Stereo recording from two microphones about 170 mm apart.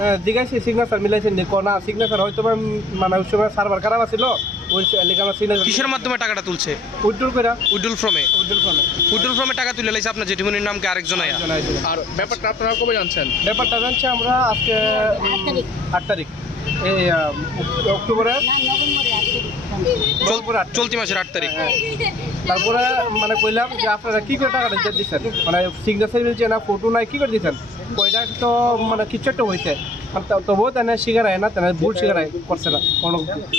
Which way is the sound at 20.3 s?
5° right (ahead or behind).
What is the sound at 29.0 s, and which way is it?
Speech, 10° right (ahead or behind).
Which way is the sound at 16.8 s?
10° right (ahead or behind).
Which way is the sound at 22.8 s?
10° right (ahead or behind).